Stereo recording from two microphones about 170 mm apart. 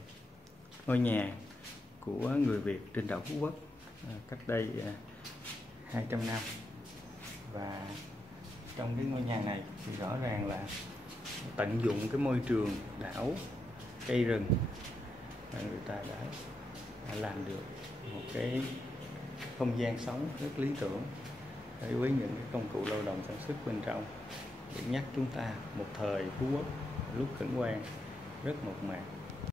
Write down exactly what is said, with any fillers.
ngôi nhà của người Việt trên đảo Phú Quốc cách đây hai trăm năm. Và trong cái ngôi nhà này thì rõ ràng là tận dụng cái môi trường đảo, cây rừng, và người ta đã, đã làm được một cái không gian sống rất lý tưởng với những cái công cụ lao động sản xuất bên trong, để nhắc chúng ta một thời Phú Quốc lúc khẩn hoang rất mộc mạc.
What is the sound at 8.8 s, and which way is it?
A man's voice, 20° right (ahead or behind).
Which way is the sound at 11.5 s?
10° right (ahead or behind).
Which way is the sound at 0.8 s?
10° left (ahead or behind).